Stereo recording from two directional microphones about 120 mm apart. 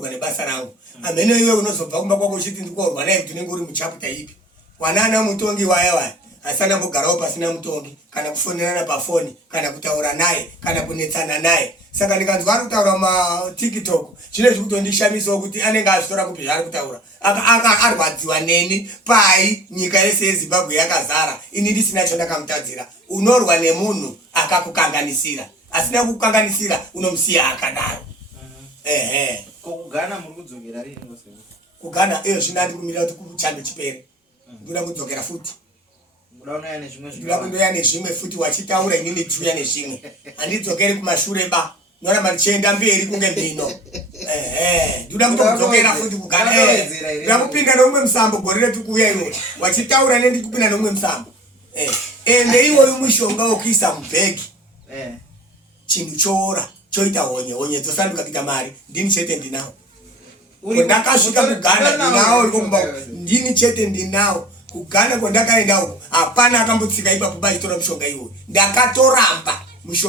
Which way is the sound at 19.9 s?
35° left (ahead or behind).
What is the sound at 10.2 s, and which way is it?
A man's voice, 35° left (ahead or behind).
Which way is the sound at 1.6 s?
35° left (ahead or behind).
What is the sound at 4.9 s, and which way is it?
Speech, 10° left (ahead or behind).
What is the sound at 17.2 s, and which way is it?
A man's voice, 30° left (ahead or behind).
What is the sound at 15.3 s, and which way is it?
Speech, 15° left (ahead or behind).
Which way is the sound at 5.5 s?
30° left (ahead or behind).